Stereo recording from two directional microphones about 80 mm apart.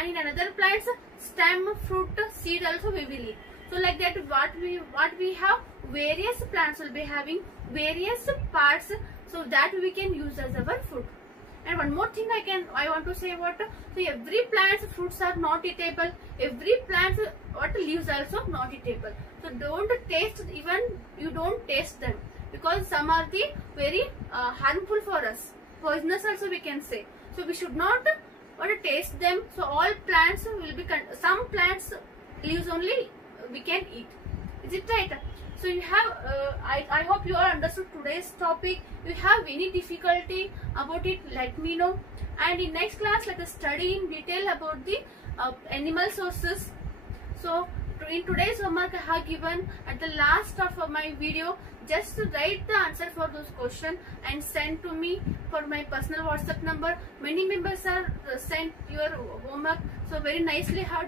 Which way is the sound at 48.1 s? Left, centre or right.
Right.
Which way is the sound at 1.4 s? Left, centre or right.
Centre.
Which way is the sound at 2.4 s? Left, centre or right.
Centre.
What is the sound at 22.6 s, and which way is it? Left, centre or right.
A woman's voice, right.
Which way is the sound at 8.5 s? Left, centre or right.
Centre.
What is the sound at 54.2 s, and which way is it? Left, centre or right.
A woman's voice, right.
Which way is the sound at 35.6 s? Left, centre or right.
Right.